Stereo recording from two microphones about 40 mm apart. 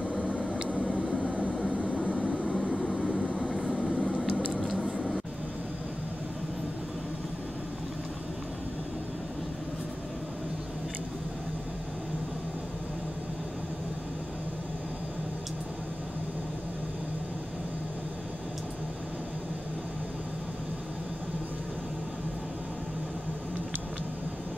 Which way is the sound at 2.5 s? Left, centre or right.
Left.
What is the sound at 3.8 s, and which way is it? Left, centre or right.
Vehicle, right.